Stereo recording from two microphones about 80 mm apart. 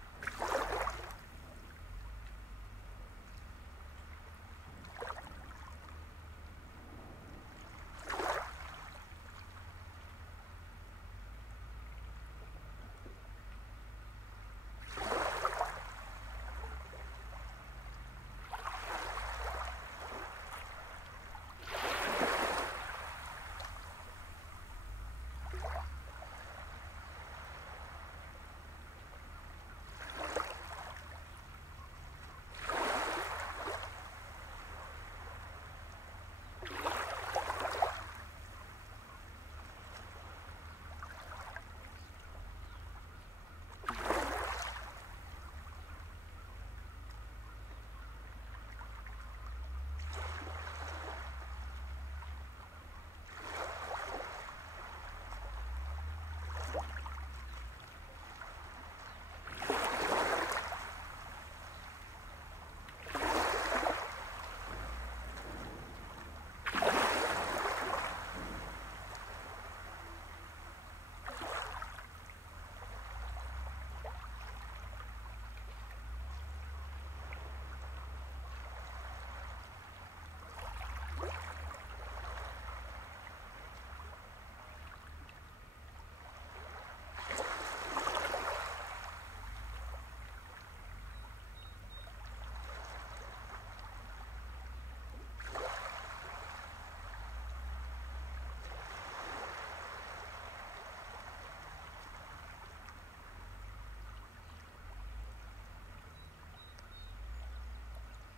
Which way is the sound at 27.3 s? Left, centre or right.
Right.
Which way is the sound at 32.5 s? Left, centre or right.
Right.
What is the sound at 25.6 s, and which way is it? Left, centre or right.
Boat, centre.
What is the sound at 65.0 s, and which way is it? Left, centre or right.
Boat, right.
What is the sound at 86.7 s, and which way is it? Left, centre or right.
Boat, right.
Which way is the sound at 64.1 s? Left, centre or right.
Right.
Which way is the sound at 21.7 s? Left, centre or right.
Centre.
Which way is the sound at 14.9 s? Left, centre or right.
Right.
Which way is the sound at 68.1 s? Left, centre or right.
Right.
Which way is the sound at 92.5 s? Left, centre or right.
Right.